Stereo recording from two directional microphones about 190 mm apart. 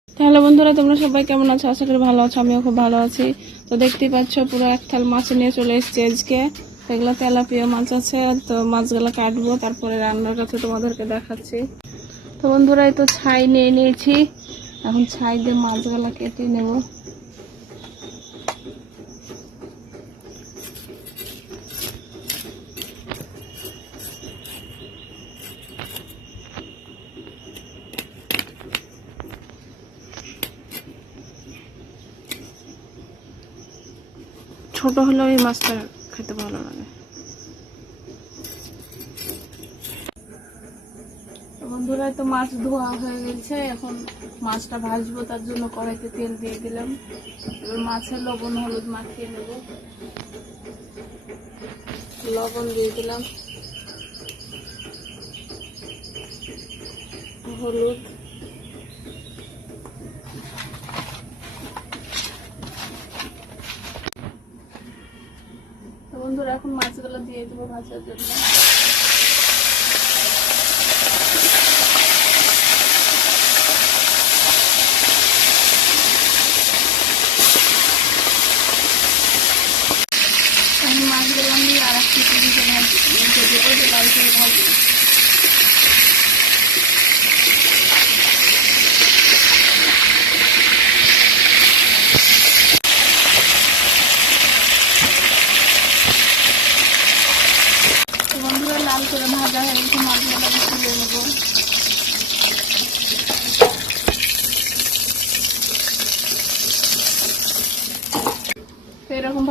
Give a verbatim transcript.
Hello বন্ধুরা, তোমরা সবাই কেমন আছো? আশা করি ভালো আছো, আমিও খুব ভালো আছি। তো দেখতেই পাচ্ছ পুরো এক থাল মাছ নিয়ে চলে এসেছি আজকে। এগুলো তেলাপিয়া মাছ আছে, তো মাছগুলো কাটবো, তারপরে রান্নার কাছে তোমাদেরকে দেখাচ্ছি। তো বন্ধুরা এই তো ছাই নিয়ে নিয়েছি, এখন ছাই দিয়ে মাছগুলো কেটে নেব। ছোট হলেও এই মাছটা খেতে ভালো লাগে। বন্ধুরা তো মাছ ধোয়া হয়ে গেছে, এখন মাছটা ভাজবো, তার জন্য কড়াইতে তেল দিয়ে দিলাম। এবার মাছের লবণ হলুদ মাখিয়ে নেব। লবণ দিয়ে দিলাম, হলুদ, বন্ধুরা এখন মাছগুলো দিয়ে দেবো ভাজার জন্য। মাছগুলো আমি আর একটু ভাজি দেবো, যে লাল করে ভাজি। লাল করে ভাজা হয়ে গেছে, মাছগুলো তুলে নেব। এরকম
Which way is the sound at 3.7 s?
40° right (ahead or behind).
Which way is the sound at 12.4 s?
55° right (ahead or behind).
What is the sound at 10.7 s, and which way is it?
Speech, 20° right (ahead or behind).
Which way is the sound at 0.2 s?
30° right (ahead or behind).